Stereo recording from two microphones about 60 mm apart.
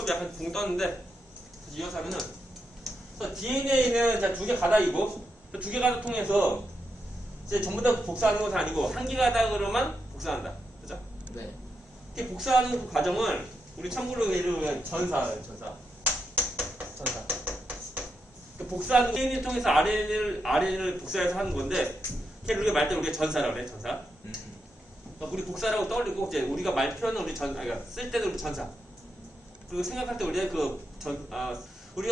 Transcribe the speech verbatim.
약간 붕 떴는데 이어서 하면은 디엔에이는 두 개 가닥이고 두 개 가닥 통해서 이제 전부 다 복사하는 것은 아니고 한 개 가닥으로만 복사한다. 그죠? 네. 이렇게 복사하는 그 과정을 우리 참고로 예를 전사, 전사, 전사. 복사하는 디엔에이 통해서 알엔에이를 알엔에이를 복사해서 하는 건데, 걔를 우리가 말 때 우리가 전사라고 그래, 전사. 음. 우리 복사라고 떠올리고 이제 우리가 말 표현은 우리 전, 아니, 쓸 때도 우리 전사. 그리고 생각할 때 우리가 그 전, 아,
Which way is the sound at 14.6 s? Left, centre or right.
Right.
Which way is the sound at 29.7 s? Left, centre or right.
Centre.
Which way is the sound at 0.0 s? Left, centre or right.
Centre.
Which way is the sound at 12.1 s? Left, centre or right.
Centre.